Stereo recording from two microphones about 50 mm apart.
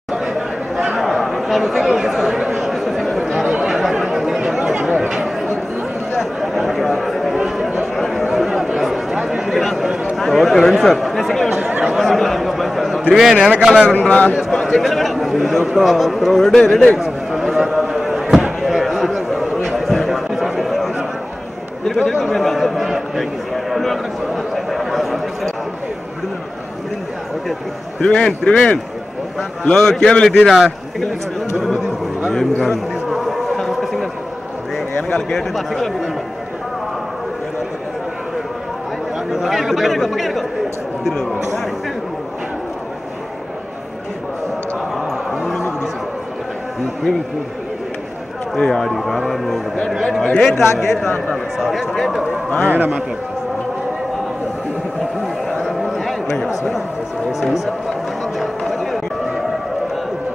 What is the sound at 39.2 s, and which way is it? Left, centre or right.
A man's voice, centre.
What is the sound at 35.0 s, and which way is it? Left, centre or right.
Speech, centre.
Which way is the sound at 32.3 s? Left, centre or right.
Centre.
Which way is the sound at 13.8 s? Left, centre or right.
Left.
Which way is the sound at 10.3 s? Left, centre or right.
Centre.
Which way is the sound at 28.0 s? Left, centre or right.
Centre.